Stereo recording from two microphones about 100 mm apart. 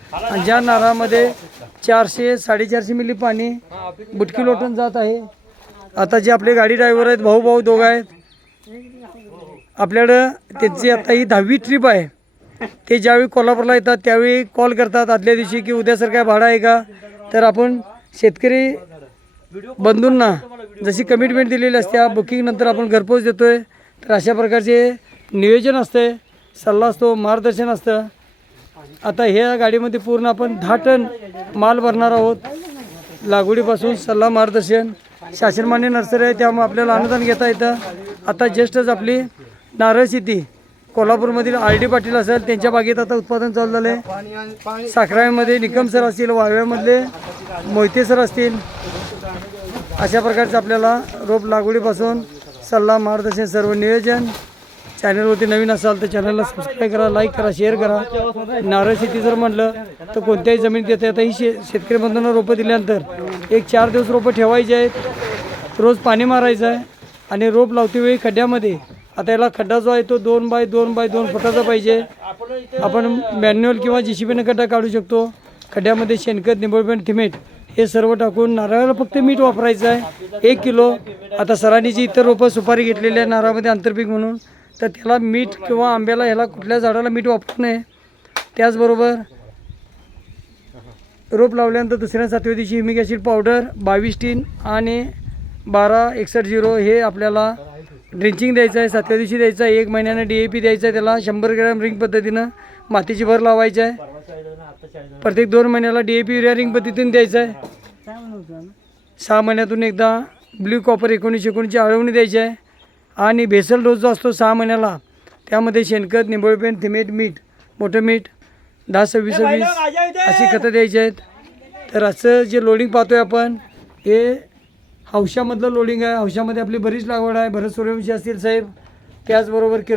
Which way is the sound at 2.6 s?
30° right (ahead or behind).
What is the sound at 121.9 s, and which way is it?
Speech, centre (ahead or behind).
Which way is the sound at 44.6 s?
15° right (ahead or behind).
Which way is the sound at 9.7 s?
20° right (ahead or behind).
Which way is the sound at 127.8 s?
15° left (ahead or behind).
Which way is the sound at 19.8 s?
15° right (ahead or behind).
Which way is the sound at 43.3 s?
35° right (ahead or behind).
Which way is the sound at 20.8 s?
20° right (ahead or behind).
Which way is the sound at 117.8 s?
20° right (ahead or behind).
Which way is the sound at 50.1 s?
15° right (ahead or behind).